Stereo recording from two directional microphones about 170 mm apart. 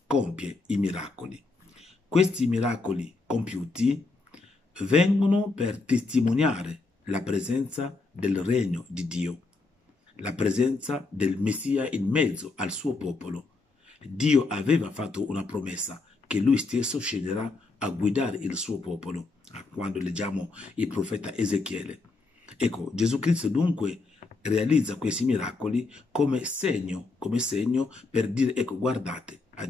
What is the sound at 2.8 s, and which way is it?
Speech, 5° right (ahead or behind).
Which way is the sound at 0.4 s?
5° right (ahead or behind).